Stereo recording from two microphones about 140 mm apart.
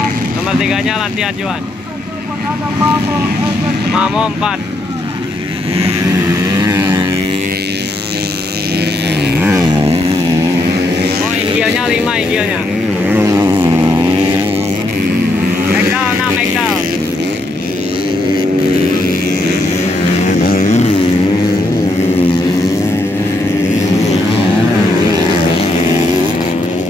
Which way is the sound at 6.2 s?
25° right (ahead or behind).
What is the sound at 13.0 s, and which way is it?
Vehicle, 15° right (ahead or behind).